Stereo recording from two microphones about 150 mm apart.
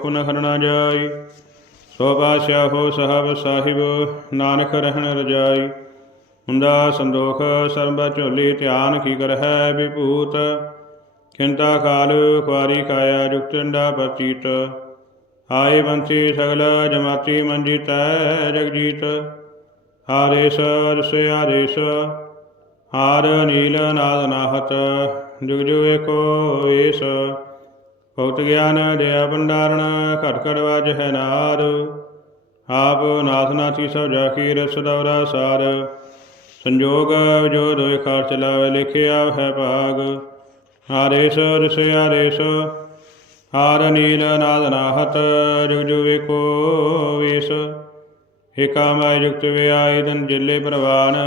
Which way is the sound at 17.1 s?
30° left (ahead or behind).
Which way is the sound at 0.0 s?
30° left (ahead or behind).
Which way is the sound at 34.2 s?
30° left (ahead or behind).